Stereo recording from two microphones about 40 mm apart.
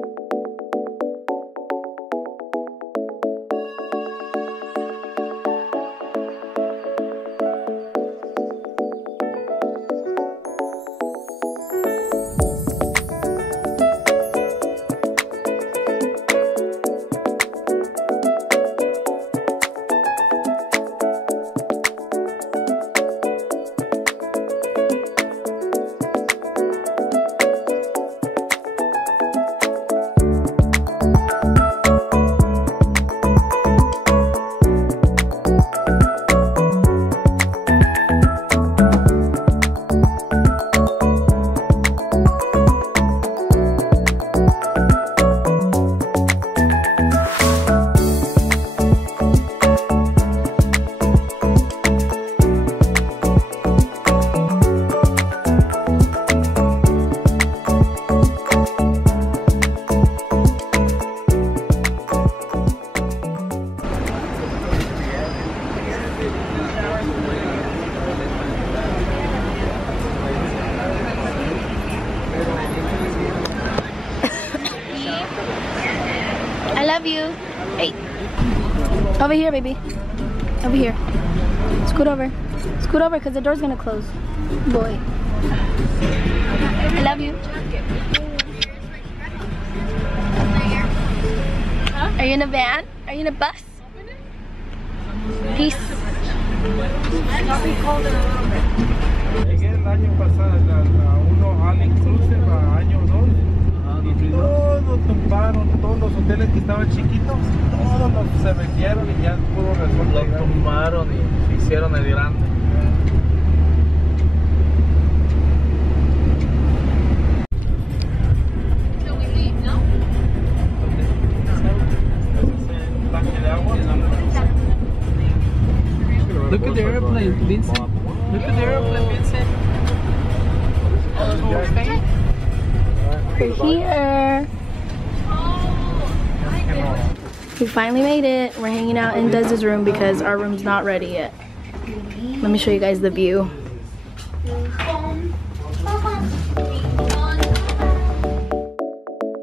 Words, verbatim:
I love you. Hey. Over here, baby. Over here. Scoot over. Scoot over because the door's gonna close. Boy. I love you. Are you in a van? Are you in a bus? Peace. Llegué el año pasado a uno all inclusive a año dos y todo tumbaron, todos los hoteles que estaban chiquitos, todos los se vendieron y ya pudo resolver. Los tumbaron y hicieron el grande. So we leave, ¿no? Look at the airplane, Vincent. Look at the airplane, Vincent. Oh, okay. We're here. We finally made it. We're hanging out in Dez's room because our room's not ready yet. Let me show you guys the view.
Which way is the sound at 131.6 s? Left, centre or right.
Centre.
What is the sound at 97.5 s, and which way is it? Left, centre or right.
Speech, centre.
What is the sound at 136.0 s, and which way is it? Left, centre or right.
Vehicle, centre.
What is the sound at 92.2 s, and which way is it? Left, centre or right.
A woman's voice, right.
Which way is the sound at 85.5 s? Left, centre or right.
Centre.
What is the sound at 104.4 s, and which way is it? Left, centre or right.
Speech, right.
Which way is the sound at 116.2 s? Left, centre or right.
Centre.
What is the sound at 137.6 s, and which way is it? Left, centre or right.
A woman's voice, centre.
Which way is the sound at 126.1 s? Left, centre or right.
Centre.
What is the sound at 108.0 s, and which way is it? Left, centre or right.
Speech, centre.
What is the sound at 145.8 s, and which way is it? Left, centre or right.
Music, centre.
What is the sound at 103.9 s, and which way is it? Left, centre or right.
Vehicle, centre.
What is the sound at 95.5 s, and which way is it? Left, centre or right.
Speech, centre.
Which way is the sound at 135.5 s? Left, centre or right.
Centre.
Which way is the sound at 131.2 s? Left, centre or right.
Centre.